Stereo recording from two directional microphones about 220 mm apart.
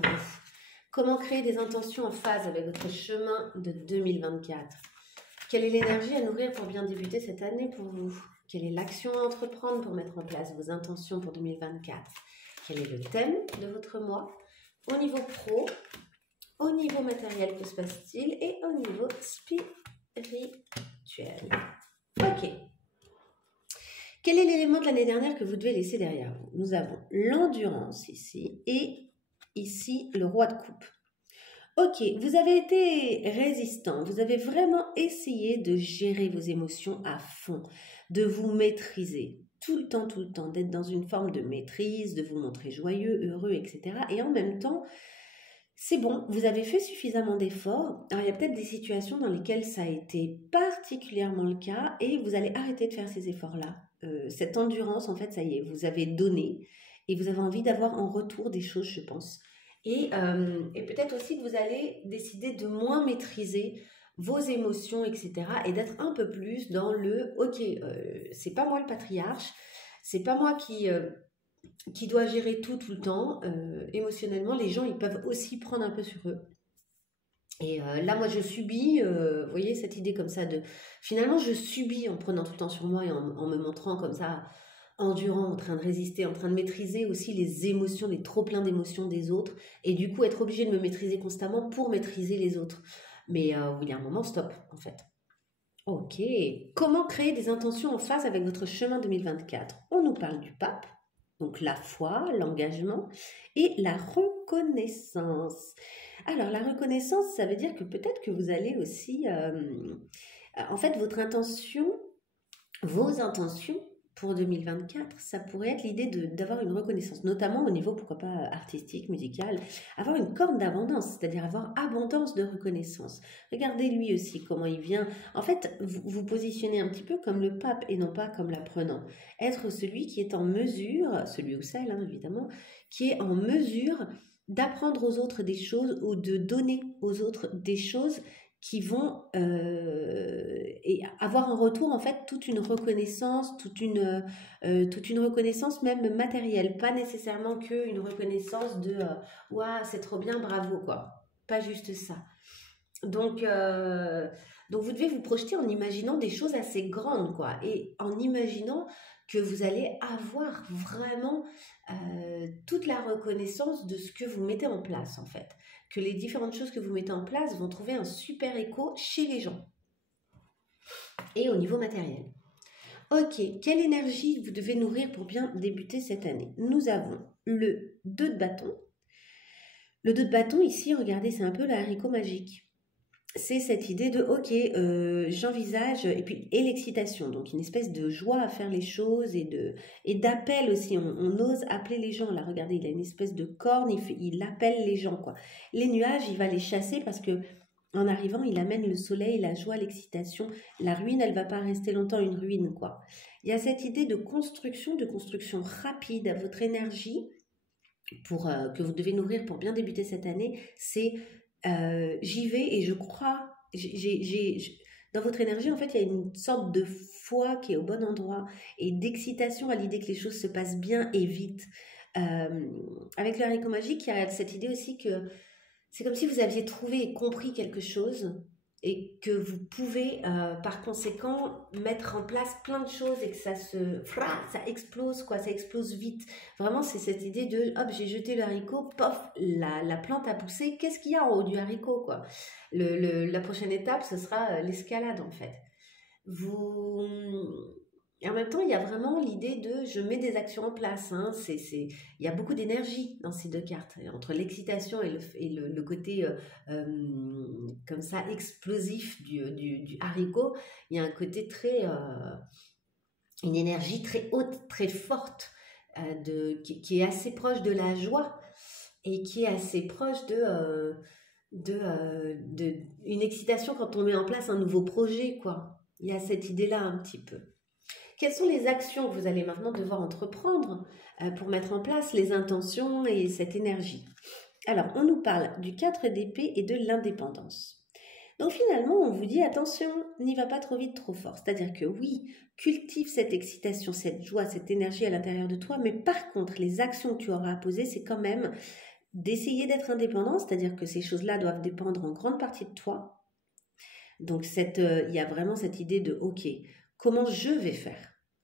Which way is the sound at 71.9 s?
45° left (ahead or behind).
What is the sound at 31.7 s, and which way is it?
A woman's voice, 35° left (ahead or behind).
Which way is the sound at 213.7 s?
40° left (ahead or behind).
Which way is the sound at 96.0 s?
40° left (ahead or behind).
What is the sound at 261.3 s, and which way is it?
Speech, 45° left (ahead or behind).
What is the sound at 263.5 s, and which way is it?
Speech, 45° left (ahead or behind).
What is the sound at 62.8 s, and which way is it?
Speech, 45° left (ahead or behind).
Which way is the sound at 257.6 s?
45° left (ahead or behind).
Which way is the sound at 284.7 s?
35° left (ahead or behind).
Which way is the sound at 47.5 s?
40° left (ahead or behind).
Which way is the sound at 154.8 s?
45° left (ahead or behind).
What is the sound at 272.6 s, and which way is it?
Speech, 40° left (ahead or behind).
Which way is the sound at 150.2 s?
45° left (ahead or behind).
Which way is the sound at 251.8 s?
45° left (ahead or behind).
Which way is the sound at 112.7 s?
35° left (ahead or behind).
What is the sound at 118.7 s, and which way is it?
A woman's voice, 35° left (ahead or behind).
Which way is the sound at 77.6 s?
45° left (ahead or behind).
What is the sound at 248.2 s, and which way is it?
Speech, 45° left (ahead or behind).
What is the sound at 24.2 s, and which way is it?
A woman's voice, 40° left (ahead or behind).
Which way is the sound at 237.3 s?
40° left (ahead or behind).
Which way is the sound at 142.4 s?
35° left (ahead or behind).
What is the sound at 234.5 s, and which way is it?
A woman's voice, 45° left (ahead or behind).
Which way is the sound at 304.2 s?
35° left (ahead or behind).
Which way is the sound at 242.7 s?
45° left (ahead or behind).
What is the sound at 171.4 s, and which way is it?
A woman's voice, 45° left (ahead or behind).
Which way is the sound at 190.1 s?
35° left (ahead or behind).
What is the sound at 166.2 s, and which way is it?
Speech, 45° left (ahead or behind).